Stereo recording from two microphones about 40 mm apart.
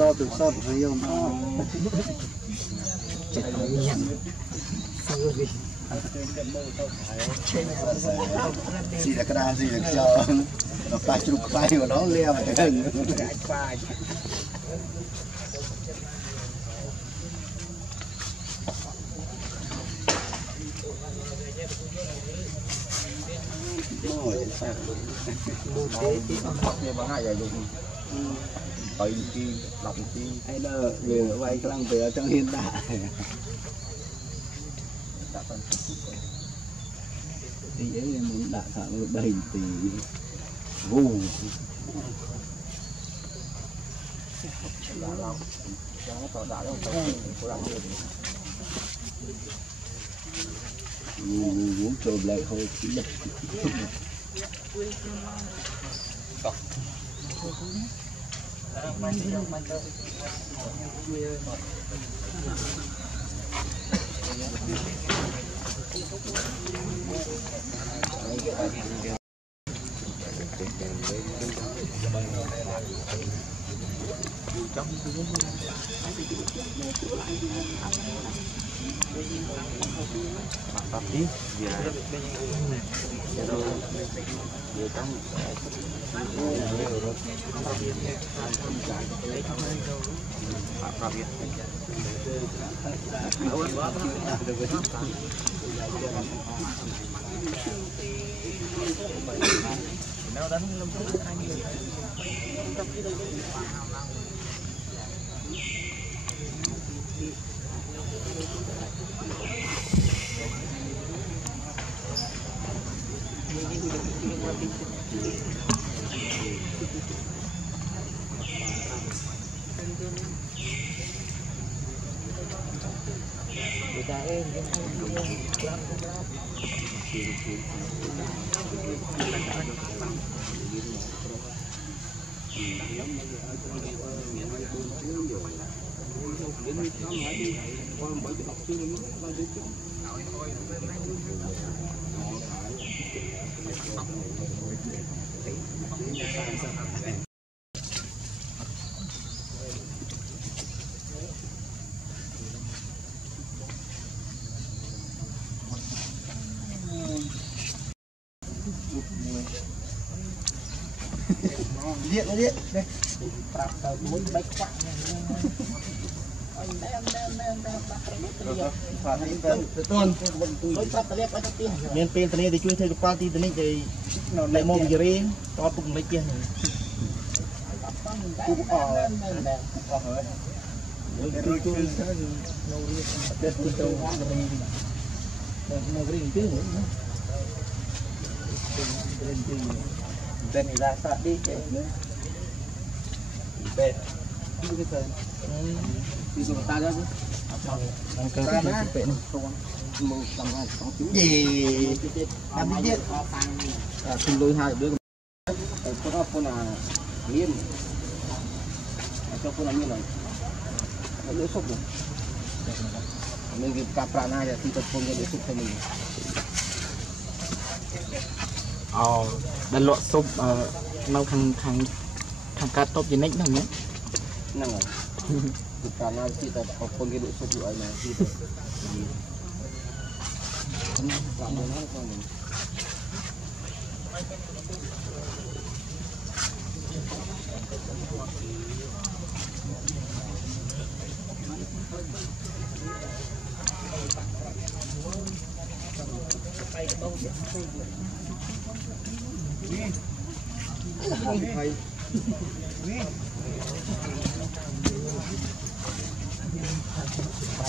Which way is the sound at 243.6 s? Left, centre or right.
Centre.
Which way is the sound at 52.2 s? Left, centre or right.
Centre.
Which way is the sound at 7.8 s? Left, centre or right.
Left.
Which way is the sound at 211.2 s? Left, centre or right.
Centre.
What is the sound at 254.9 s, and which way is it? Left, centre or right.
Vehicle, left.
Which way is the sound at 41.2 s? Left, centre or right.
Right.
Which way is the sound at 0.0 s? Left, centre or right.
Centre.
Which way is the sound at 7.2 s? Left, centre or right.
Centre.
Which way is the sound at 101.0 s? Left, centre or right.
Centre.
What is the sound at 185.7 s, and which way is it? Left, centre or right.
Speech, centre.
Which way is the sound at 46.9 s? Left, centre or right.
Right.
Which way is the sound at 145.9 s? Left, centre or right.
Centre.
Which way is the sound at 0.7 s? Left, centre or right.
Centre.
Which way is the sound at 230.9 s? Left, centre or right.
Centre.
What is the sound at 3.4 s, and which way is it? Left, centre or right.
Speech, centre.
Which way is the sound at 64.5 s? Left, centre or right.
Centre.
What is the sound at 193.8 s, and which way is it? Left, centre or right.
Speech, centre.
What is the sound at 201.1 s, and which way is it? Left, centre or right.
Speech, left.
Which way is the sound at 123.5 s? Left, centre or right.
Centre.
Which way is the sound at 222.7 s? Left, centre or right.
Centre.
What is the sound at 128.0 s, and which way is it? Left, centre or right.
Speech, centre.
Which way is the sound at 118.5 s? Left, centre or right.
Centre.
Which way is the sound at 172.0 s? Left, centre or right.
Left.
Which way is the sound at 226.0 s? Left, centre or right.
Centre.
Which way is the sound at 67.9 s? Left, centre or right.
Centre.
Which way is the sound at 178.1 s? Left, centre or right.
Centre.